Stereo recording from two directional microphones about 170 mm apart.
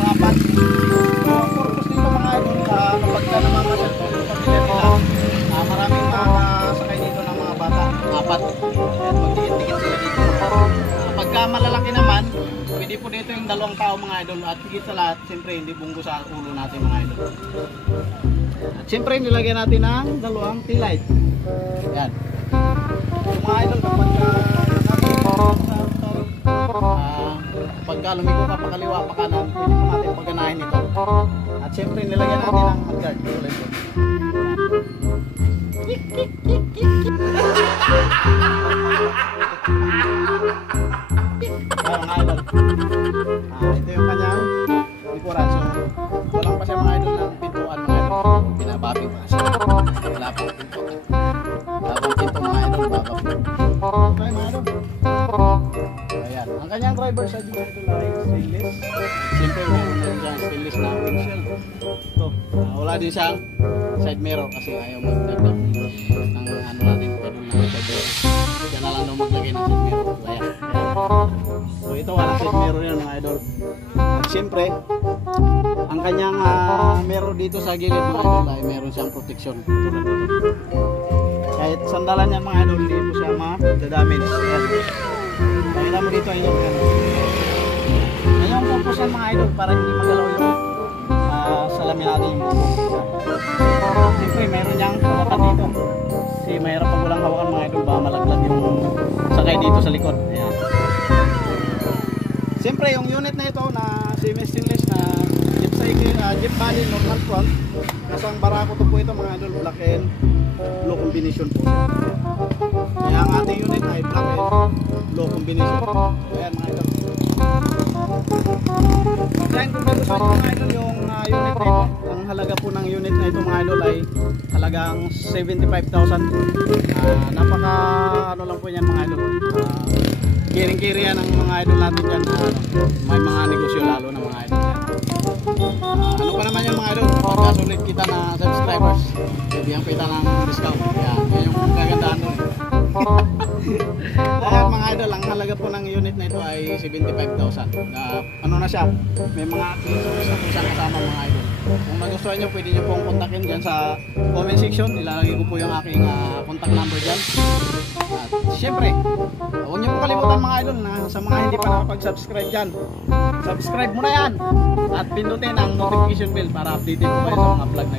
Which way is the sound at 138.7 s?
15° right (ahead or behind).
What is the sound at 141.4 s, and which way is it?
Speech, 15° right (ahead or behind).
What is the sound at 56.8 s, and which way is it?
Music, 25° right (ahead or behind).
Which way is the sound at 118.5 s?
50° right (ahead or behind).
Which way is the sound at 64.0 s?
10° right (ahead or behind).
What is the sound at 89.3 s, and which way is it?
Speech, 10° right (ahead or behind).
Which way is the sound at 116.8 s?
35° right (ahead or behind).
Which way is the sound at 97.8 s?
10° left (ahead or behind).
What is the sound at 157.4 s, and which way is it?
Speech, centre (ahead or behind).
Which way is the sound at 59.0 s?
Centre (ahead or behind).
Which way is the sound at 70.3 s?
Centre (ahead or behind).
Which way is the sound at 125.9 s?
5° right (ahead or behind).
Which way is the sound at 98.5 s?
Centre (ahead or behind).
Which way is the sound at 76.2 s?
20° right (ahead or behind).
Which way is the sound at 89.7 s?
Centre (ahead or behind).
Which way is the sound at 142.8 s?
Centre (ahead or behind).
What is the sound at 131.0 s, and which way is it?
Speech, 10° right (ahead or behind).